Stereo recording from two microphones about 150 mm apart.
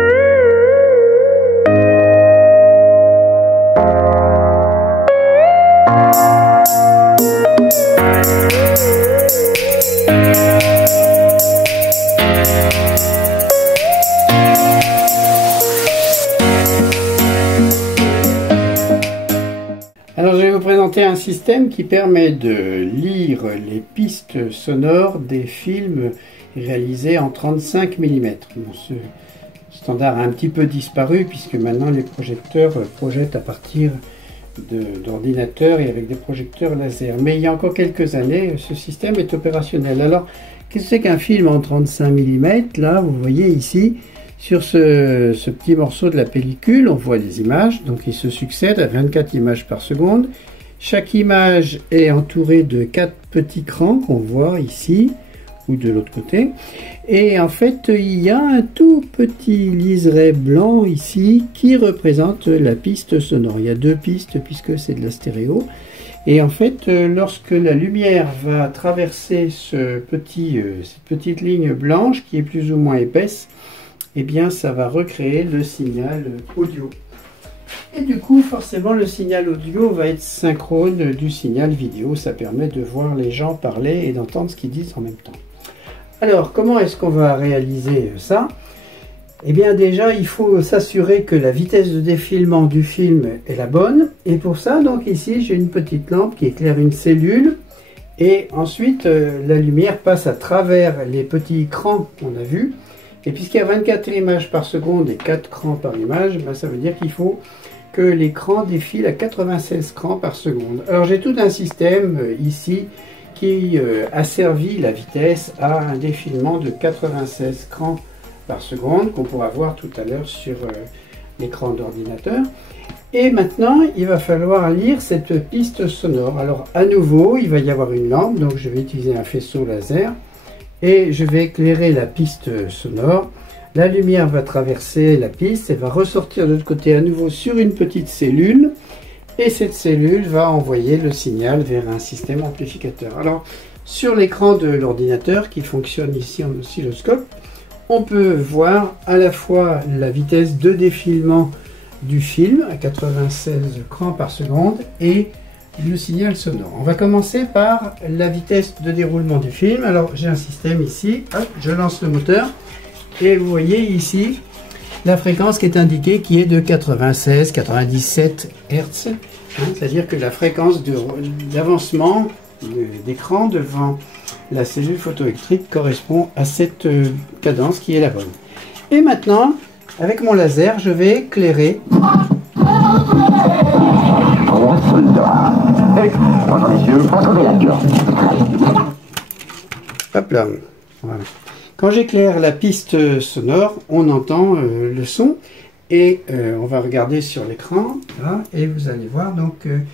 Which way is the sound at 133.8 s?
20° right (ahead or behind).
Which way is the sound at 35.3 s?
55° right (ahead or behind).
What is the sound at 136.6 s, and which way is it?
Speech, 40° right (ahead or behind).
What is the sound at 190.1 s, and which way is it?
Speech, 20° left (ahead or behind).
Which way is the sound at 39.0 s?
45° right (ahead or behind).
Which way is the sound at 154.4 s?
35° left (ahead or behind).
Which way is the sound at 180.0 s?
15° left (ahead or behind).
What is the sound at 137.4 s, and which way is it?
Speech, 50° right (ahead or behind).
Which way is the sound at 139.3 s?
30° right (ahead or behind).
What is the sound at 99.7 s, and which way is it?
Speech, 20° right (ahead or behind).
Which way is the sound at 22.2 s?
55° right (ahead or behind).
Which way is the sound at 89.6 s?
20° right (ahead or behind).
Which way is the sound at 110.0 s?
25° right (ahead or behind).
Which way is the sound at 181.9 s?
30° right (ahead or behind).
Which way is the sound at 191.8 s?
45° left (ahead or behind).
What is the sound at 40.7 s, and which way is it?
Speech, 60° right (ahead or behind).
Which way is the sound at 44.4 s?
55° right (ahead or behind).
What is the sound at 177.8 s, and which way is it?
Speech, 45° left (ahead or behind).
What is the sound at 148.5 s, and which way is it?
Speech, 45° right (ahead or behind).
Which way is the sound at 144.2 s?
50° right (ahead or behind).